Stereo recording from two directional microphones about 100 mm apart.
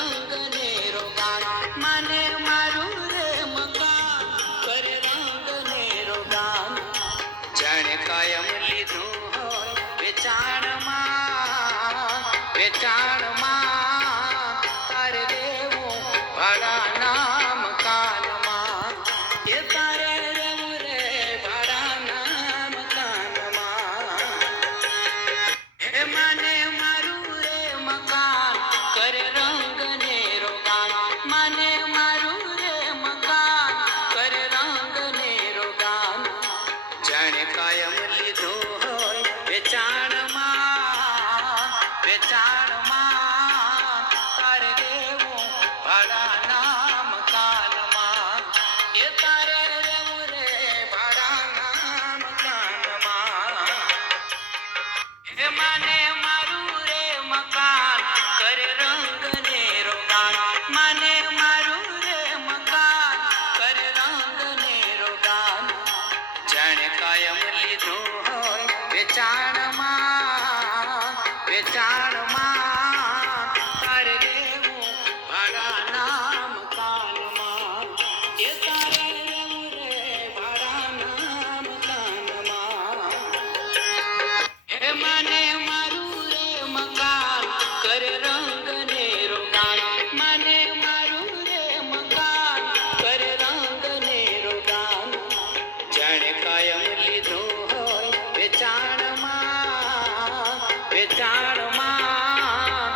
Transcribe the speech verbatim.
કાયમ લીધું હોય વેચાણમાં વેચાણમાં તારે દેવું ભાડાના મકાનમાં એ તારે રહેવું રે ભાડાના મકાનમાં હે માને મારું રે મકાન કરે રંગ ને રોગાન માને મારું રે મકાન કરે રંગ ને રોગાન જાણે કાયમ લીધું હોય વેચાણમાં વેચાણમાં તારે દેવું ભાડાના મકાનમાં એ તારે રહેવું રે ભાડાના મકાનમાં હે માને મારું રે મકાન કરે રંગ ને રોગાન માને મારું રે મકાન કરે રંગ ને રોગાન જાણે કાયમ લીધું હોય વેચાણમાં વેચાણમાં તારે દેવું ભાડાના મકાનમાં એ તારે રહેવું રે ભાડાના મકાનમાં હે માને મારું રે મકાન કરે રંગ ને રોગાન માને મારું રે મકાન કરે રંગ ને રોગાન જાણે કાયમ લીધું હોય વેચાણમાં વેચાણમાં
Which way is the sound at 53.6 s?
15° right (ahead or behind).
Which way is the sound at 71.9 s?
35° left (ahead or behind).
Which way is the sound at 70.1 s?
50° left (ahead or behind).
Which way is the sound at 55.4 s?
10° right (ahead or behind).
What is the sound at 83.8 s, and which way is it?
Music, centre (ahead or behind).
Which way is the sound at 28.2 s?
70° left (ahead or behind).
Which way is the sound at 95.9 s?
25° left (ahead or behind).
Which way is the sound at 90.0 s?
20° left (ahead or behind).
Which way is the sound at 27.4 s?
40° left (ahead or behind).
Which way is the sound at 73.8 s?
30° right (ahead or behind).